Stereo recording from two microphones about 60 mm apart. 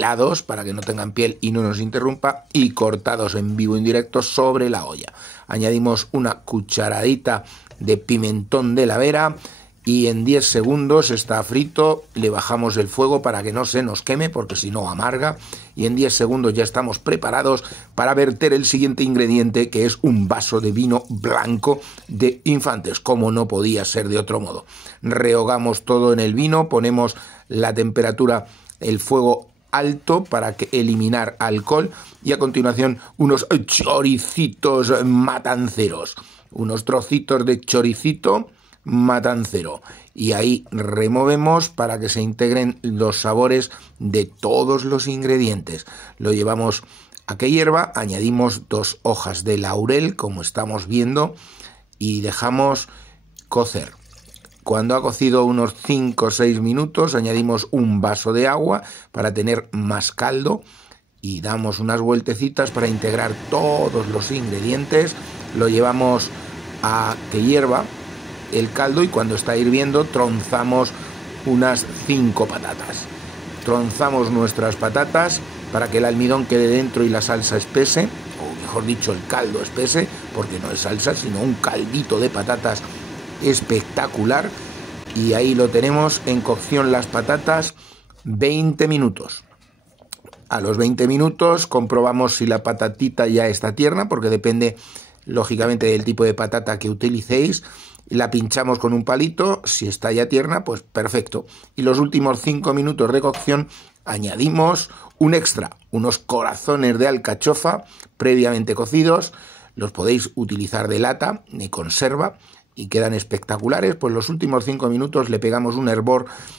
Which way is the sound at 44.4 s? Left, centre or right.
Right.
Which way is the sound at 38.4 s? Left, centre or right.
Centre.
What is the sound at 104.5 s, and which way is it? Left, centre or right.
Speech, right.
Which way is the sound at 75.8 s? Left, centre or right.
Right.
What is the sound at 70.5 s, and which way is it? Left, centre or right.
Speech, right.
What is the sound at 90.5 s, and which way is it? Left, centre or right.
Speech, right.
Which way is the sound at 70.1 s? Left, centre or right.
Right.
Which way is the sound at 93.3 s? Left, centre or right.
Right.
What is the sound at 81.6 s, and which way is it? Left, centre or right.
Speech, right.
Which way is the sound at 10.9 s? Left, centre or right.
Right.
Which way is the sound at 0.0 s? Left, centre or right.
Right.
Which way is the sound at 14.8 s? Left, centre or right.
Right.